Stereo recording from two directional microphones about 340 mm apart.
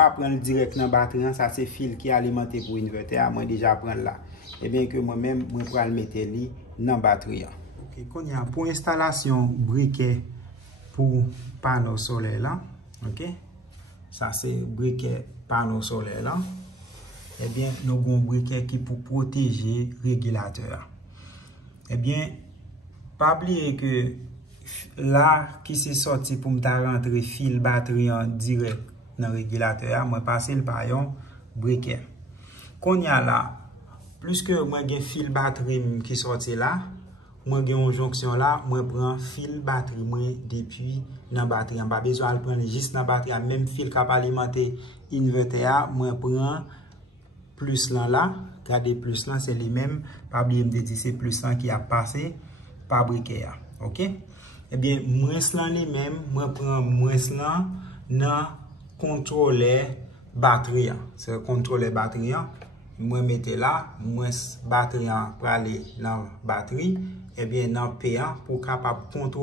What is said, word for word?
prendre direct dans batterie, ça c'est fil qui alimenté pour inverter, moi déjà prendre là. Et bien que moi-même moi pour le mettre li dans batterie. OK, qu'on y a pour installation briquet pour panneau solaire là. OK? Ça c'est briquet panneau solaire là. Eh bien nous avons un briquet qui pour protéger régulateur. Eh bien pas oublier que là qui s'est sorti pour me rentrer fil batterie en direct dans le régulateur, moi passer le par un briquet. Qu'on y a là, plus que moi j'ai fil batterie qui sorti là, moi j'ai une jonction là, moi prends fil batterie moi depuis dans batterie, pas besoin de prendre juste dans batterie, même fil qui alimenter inverter, moi prends plus là là, regardez plus là c'est les mêmes, pas oublier me dire c'est plus là qui a passé par briquet. OK? Eh bien, moins là même, moi prends moins là dans contrôler batterie. C'est contrôler batterie. Moi mettez là, moins batterie pour aller dans batterie, eh bien dans P un pour capable contrôler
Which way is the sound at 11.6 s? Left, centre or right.
Centre.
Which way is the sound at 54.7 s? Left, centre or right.
Centre.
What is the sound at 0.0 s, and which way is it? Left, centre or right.
Speech, left.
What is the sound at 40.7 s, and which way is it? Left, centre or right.
Speech, centre.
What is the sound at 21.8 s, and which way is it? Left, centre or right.
Speech, centre.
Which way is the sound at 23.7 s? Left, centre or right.
Centre.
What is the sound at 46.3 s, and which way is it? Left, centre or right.
Speech, centre.